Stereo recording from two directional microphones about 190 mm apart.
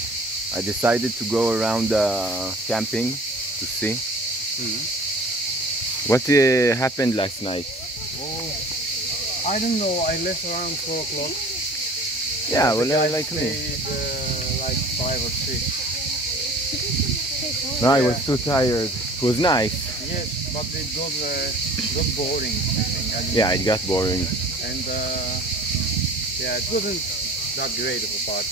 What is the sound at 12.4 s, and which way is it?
Speech, 15° left (ahead or behind).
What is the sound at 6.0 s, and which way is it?
Speech, 15° left (ahead or behind).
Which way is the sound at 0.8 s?
5° right (ahead or behind).